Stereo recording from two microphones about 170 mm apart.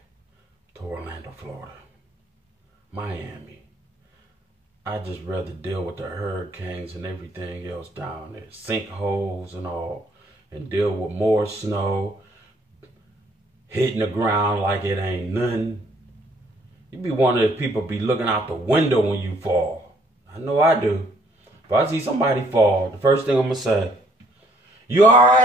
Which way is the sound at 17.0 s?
15° right (ahead or behind).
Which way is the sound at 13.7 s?
15° right (ahead or behind).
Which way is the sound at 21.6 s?
15° right (ahead or behind).